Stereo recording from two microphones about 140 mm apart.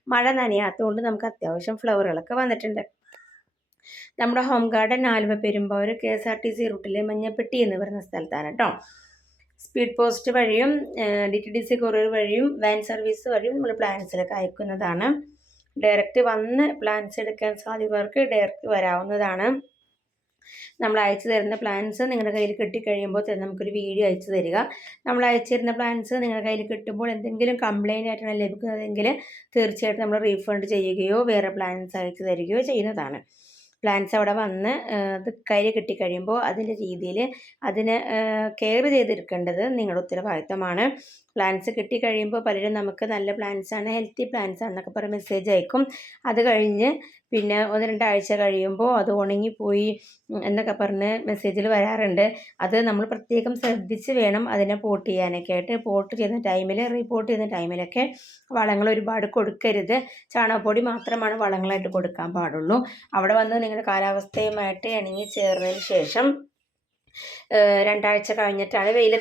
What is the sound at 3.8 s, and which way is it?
Speech, 15° left (ahead or behind).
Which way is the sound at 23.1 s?
5° left (ahead or behind).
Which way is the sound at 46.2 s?
20° left (ahead or behind).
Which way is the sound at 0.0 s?
10° left (ahead or behind).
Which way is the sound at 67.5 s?
20° left (ahead or behind).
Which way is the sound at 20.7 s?
10° left (ahead or behind).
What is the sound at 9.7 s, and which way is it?
Speech, 5° left (ahead or behind).